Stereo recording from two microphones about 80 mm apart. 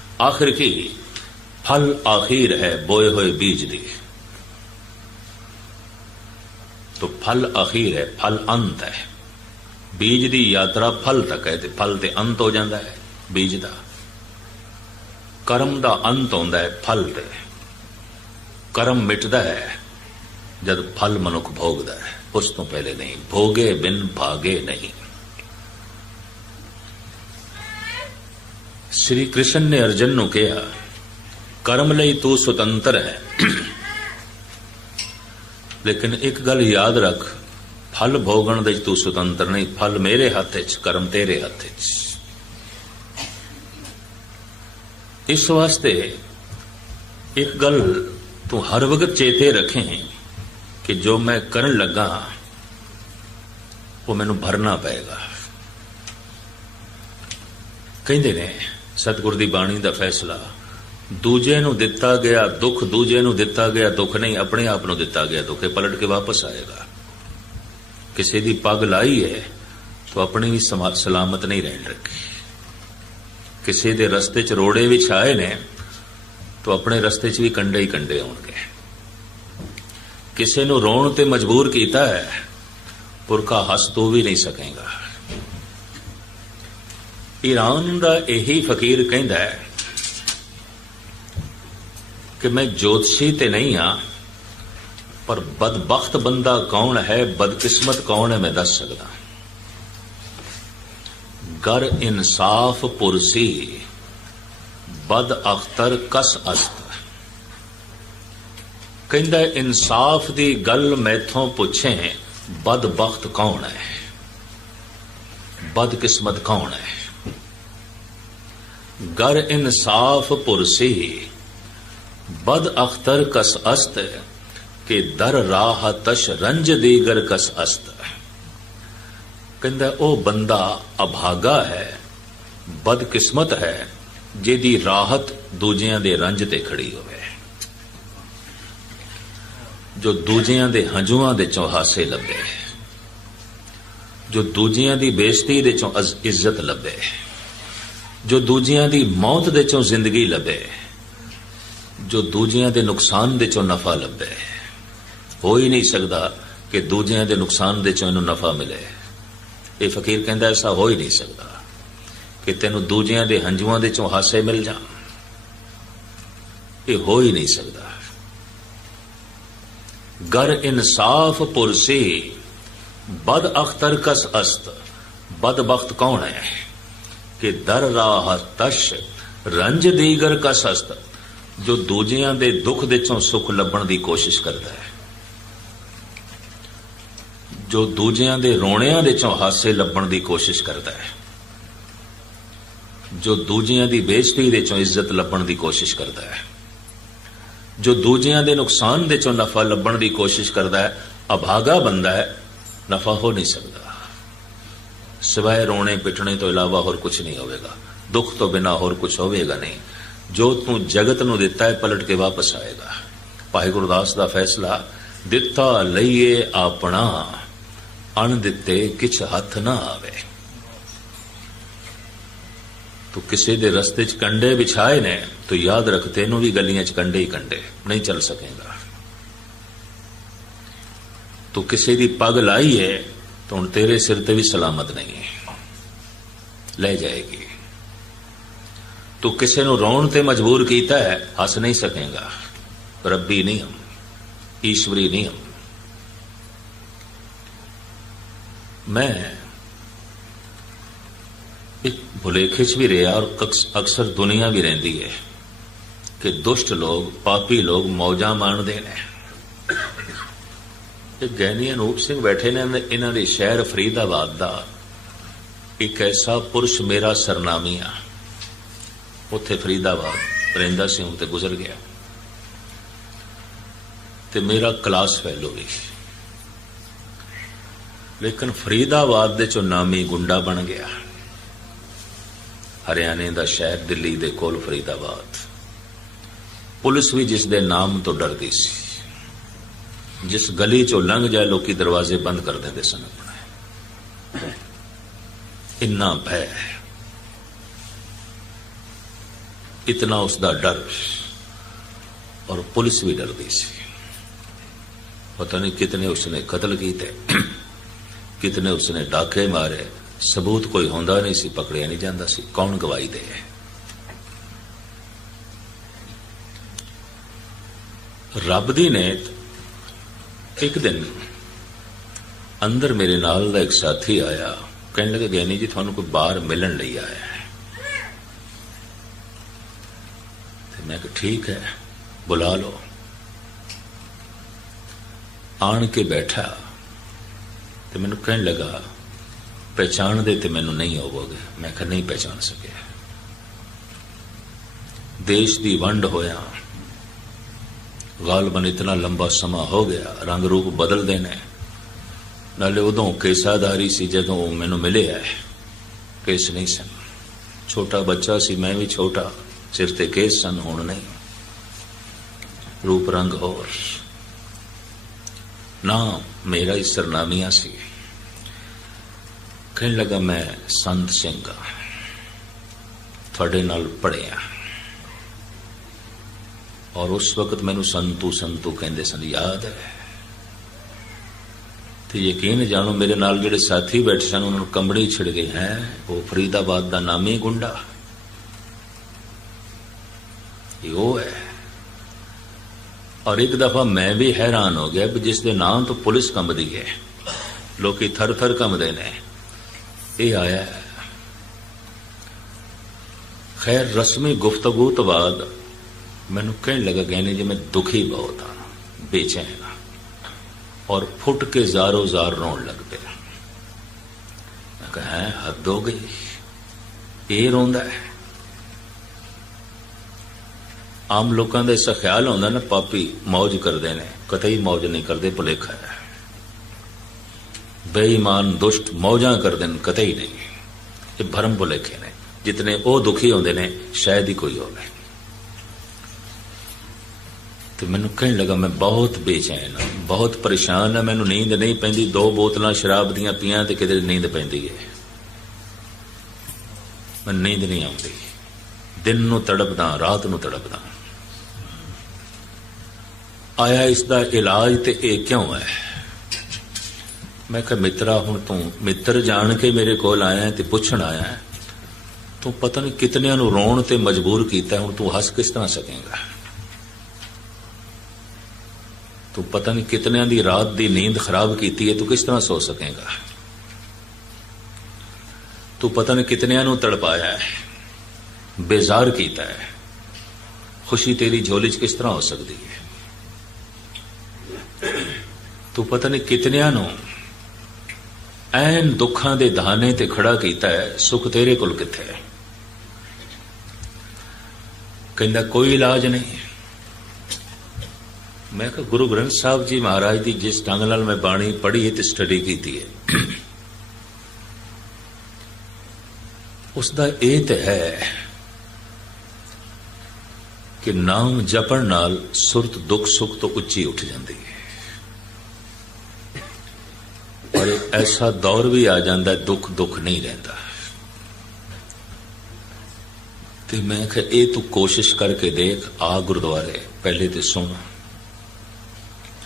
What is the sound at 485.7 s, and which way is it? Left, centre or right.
A man's voice, centre.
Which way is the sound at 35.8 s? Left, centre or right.
Centre.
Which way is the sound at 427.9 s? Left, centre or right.
Centre.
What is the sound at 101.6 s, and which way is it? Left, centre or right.
A man's voice, centre.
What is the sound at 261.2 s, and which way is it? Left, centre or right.
Speech, centre.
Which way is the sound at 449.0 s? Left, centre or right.
Centre.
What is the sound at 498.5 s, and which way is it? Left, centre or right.
A man's voice, centre.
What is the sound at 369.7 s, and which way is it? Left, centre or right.
A man's voice, centre.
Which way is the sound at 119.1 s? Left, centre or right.
Centre.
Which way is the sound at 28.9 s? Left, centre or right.
Centre.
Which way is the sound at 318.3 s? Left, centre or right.
Centre.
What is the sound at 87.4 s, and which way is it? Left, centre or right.
A man's voice, centre.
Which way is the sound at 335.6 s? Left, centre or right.
Centre.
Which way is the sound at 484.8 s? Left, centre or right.
Right.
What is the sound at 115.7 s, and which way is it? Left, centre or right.
A man's voice, centre.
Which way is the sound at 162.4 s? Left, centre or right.
Centre.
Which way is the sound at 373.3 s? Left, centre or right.
Centre.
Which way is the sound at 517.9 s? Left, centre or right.
Centre.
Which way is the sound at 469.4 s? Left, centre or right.
Centre.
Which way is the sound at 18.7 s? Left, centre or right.
Centre.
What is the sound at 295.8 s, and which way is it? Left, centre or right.
A man's voice, centre.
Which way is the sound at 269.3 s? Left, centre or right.
Centre.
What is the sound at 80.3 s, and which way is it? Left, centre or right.
A man's voice, centre.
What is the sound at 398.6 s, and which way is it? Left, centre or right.
A man's voice, centre.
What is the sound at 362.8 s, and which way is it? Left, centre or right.
A man's voice, centre.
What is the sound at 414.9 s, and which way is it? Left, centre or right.
Speech, centre.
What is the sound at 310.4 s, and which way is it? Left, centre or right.
A man's voice, centre.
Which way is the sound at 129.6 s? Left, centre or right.
Centre.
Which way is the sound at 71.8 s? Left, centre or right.
Centre.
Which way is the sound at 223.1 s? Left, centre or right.
Centre.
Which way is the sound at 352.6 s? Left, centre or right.
Centre.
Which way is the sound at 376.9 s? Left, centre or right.
Centre.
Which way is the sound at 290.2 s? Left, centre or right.
Centre.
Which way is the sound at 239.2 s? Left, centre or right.
Centre.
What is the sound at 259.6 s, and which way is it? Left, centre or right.
Cough, centre.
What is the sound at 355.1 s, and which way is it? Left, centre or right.
A man's voice, centre.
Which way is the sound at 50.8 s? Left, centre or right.
Centre.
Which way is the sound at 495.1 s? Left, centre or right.
Centre.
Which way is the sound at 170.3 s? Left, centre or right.
Centre.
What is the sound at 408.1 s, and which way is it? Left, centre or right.
A man's voice, centre.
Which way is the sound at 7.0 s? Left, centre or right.
Centre.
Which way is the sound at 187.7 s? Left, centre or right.
Centre.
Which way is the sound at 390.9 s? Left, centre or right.
Centre.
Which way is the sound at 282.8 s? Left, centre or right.
Centre.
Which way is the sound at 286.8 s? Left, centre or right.
Centre.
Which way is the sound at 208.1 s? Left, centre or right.
Centre.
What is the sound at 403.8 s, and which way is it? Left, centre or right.
Speech, centre.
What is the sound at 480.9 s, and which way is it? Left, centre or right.
A man's voice, centre.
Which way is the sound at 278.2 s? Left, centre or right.
Centre.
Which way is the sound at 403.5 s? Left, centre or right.
Centre.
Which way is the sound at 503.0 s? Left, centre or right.
Centre.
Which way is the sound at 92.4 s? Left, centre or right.
Centre.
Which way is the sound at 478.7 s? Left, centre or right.
Centre.